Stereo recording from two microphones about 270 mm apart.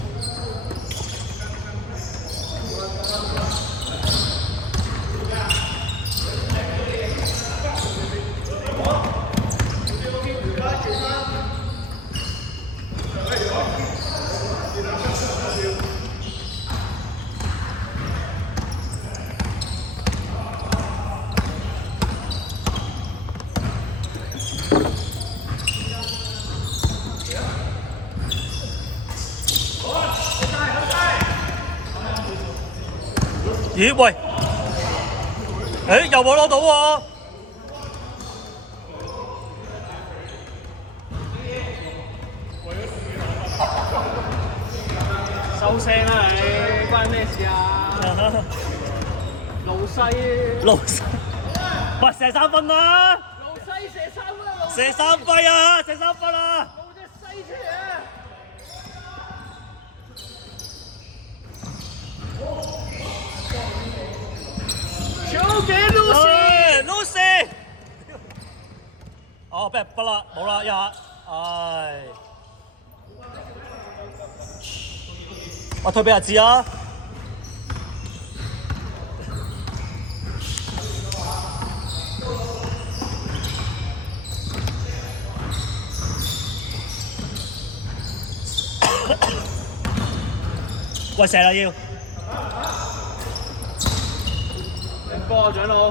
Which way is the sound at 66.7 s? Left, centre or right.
Centre.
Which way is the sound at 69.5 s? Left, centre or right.
Centre.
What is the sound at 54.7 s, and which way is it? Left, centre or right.
A man's voice, left.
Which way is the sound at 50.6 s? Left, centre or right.
Left.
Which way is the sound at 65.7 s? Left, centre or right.
Left.